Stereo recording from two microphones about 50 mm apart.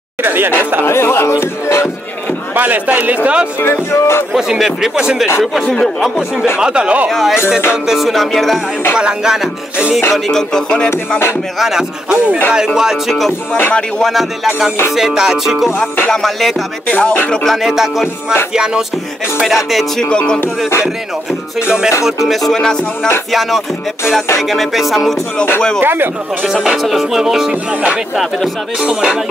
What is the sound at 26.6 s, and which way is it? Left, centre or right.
Music, centre.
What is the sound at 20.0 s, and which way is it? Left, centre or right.
Music, centre.